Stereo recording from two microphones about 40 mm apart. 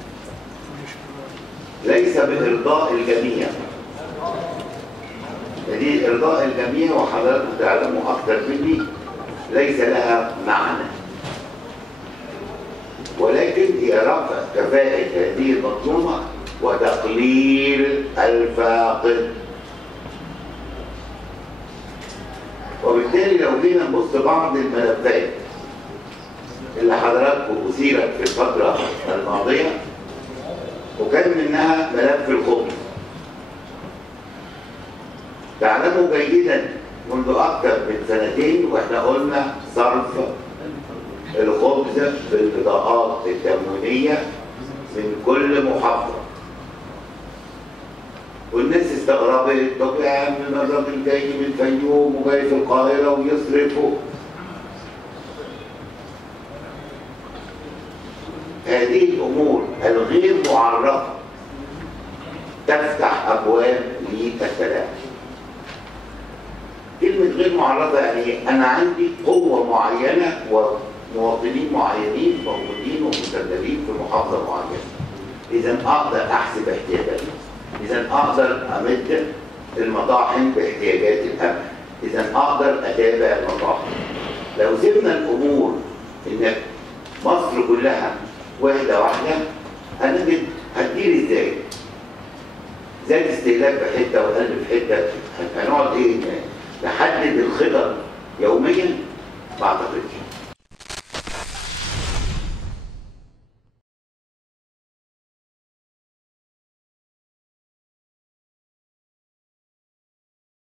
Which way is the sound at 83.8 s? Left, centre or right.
Centre.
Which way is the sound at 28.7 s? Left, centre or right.
Centre.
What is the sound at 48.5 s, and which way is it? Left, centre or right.
Speech, centre.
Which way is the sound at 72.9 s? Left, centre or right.
Centre.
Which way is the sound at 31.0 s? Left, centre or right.
Centre.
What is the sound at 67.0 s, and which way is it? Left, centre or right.
A man's voice, centre.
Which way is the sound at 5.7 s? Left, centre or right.
Centre.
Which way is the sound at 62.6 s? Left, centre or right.
Centre.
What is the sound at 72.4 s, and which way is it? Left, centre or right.
Speech, centre.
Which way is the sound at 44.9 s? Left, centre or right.
Centre.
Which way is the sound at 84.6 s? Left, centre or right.
Centre.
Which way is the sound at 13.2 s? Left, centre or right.
Centre.